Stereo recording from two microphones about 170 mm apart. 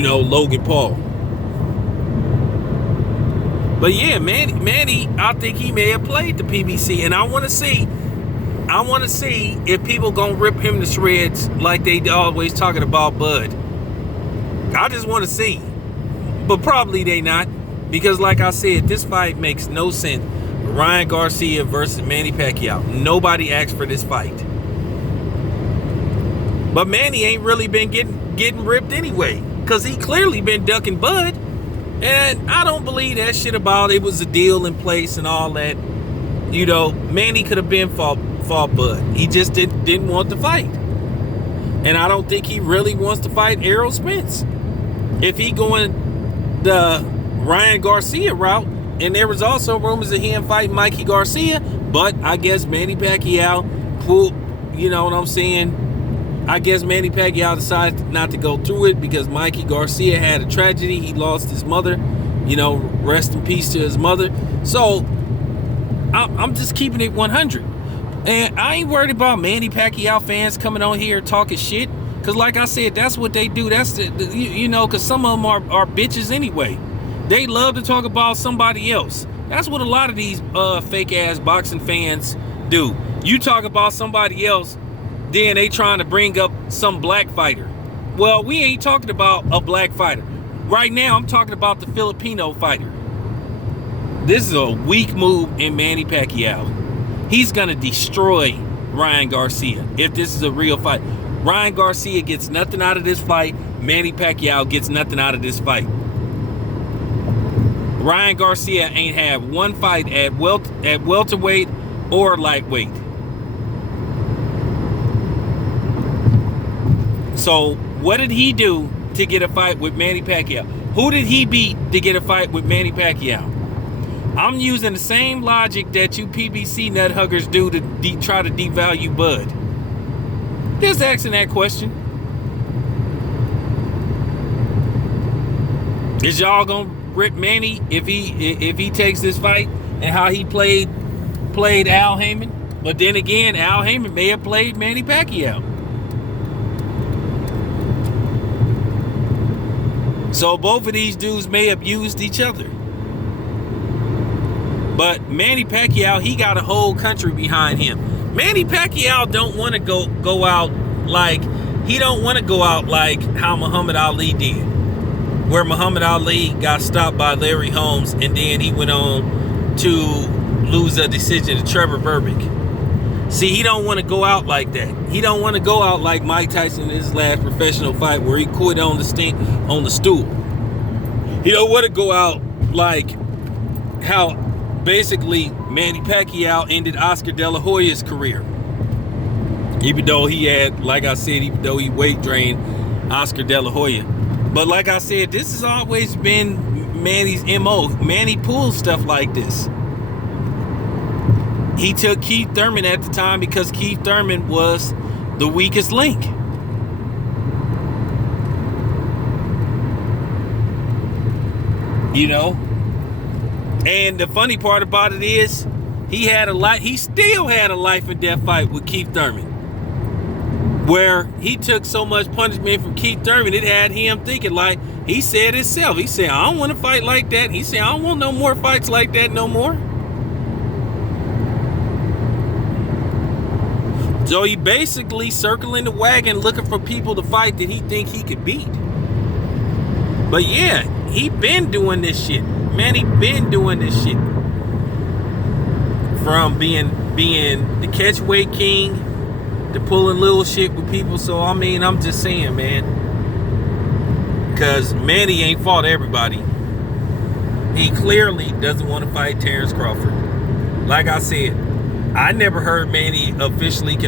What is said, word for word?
you know, Logan Paul. But yeah, Manny, Manny, I think he may have played the P B C, and I want to see, I want to see if people gonna rip him to shreds like they always talking about Bud. I just want to see, but probably they not, because like I said, this fight makes no sense. Ryan Garcia versus Manny Pacquiao. Nobody asked for this fight, but Manny ain't really been getting getting ripped anyway, cause he clearly been ducking Bud. And I don't believe that shit about it was a deal in place and all that. You know, Manny could have been fought, fought Bud. He just didn't, didn't want to fight. And I don't think he really wants to fight Errol Spence. If he going the Ryan Garcia route, and there was also rumors of him fighting Mikey Garcia, but I guess Manny Pacquiao pulled, you know what I'm saying? I guess Manny Pacquiao decided not to go through it because Mikey Garcia had a tragedy. He lost his mother. You know, rest in peace to his mother. So, I'm just keeping it one hundred. And I ain't worried about Manny Pacquiao fans coming on here talking shit. Because like I said, that's what they do. That's the, the you, you know, because some of them are, are bitches anyway. They love to talk about somebody else. That's what a lot of these uh, fake-ass boxing fans do. You talk about somebody else, then they trying to bring up some black fighter. Well, we ain't talking about a black fighter. Right now, I'm talking about the Filipino fighter. This is a weak move in Manny Pacquiao. He's going to destroy Ryan Garcia if this is a real fight. Ryan Garcia gets nothing out of this fight. Manny Pacquiao gets nothing out of this fight. Ryan Garcia ain't have one fight at welt at welterweight or lightweight. So what did he do to get a fight with Manny Pacquiao? Who did he beat to get a fight with Manny Pacquiao? I'm using the same logic that you P B C nut huggers do to de try to devalue Bud. Just asking that question. Is y'all gonna rip Manny if he if he takes this fight and how he played played Al Haymon? But then again, Al Haymon may have played Manny Pacquiao. So both of these dudes may have used each other. But Manny Pacquiao, he got a whole country behind him. Manny Pacquiao don't want to go go out like he don't want to go out like how Muhammad Ali did, where Muhammad Ali got stopped by Larry Holmes and then he went on to lose a decision to Trevor Berbick. See, he don't want to go out like that. He don't want to go out like Mike Tyson in his last professional fight where he quit on the stink on the stool. He don't want to go out like how basically Manny Pacquiao ended Oscar De La Hoya's career. Even though he had, like I said, even though he weight drained Oscar De La Hoya. But like I said, this has always been Manny's M O. Manny pulls stuff like this. He took Keith Thurman at the time because Keith Thurman was the weakest link. You know? And the funny part about it is, he had a life, he still had a life and death fight with Keith Thurman, where he took so much punishment from Keith Thurman, it had him thinking, like he said himself, he said, I don't want to fight like that. He said, I don't want no more fights like that no more. So he basically circling the wagon looking for people to fight that he think he could beat. But yeah, he been doing this shit. Manny been doing this shit. From being being the catch weight king to pulling little shit with people. So I mean, I'm just saying, man. Because Manny ain't fought everybody. He clearly doesn't want to fight Terrence Crawford. Like I said, I never heard Manny officially confirm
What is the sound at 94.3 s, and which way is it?
Speech, 45° left (ahead or behind).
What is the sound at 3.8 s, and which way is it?
Speech, 35° left (ahead or behind).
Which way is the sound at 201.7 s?
50° left (ahead or behind).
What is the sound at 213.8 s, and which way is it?
Speech, 45° left (ahead or behind).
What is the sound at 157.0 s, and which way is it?
Speech, 15° left (ahead or behind).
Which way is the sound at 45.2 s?
30° left (ahead or behind).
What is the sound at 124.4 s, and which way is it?
Speech, 50° left (ahead or behind).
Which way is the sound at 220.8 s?
35° left (ahead or behind).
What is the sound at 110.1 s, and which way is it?
Speech, 40° left (ahead or behind).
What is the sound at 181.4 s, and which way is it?
Speech, 35° left (ahead or behind).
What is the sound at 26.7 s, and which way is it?
Speech, 10° left (ahead or behind).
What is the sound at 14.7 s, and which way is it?
Speech, 10° left (ahead or behind).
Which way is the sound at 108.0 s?
45° left (ahead or behind).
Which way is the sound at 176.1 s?
30° left (ahead or behind).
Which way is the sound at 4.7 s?
5° left (ahead or behind).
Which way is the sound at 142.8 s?
35° left (ahead or behind).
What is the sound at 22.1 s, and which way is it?
Speech, 15° left (ahead or behind).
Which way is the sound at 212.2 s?
50° left (ahead or behind).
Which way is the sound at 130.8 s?
50° left (ahead or behind).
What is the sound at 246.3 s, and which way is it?
Speech, 10° left (ahead or behind).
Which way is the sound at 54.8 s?
30° left (ahead or behind).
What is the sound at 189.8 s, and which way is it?
Speech, 30° left (ahead or behind).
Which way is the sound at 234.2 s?
35° left (ahead or behind).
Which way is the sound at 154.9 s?
45° left (ahead or behind).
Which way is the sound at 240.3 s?
15° left (ahead or behind).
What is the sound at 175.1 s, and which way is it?
Speech, 15° left (ahead or behind).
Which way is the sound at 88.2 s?
40° left (ahead or behind).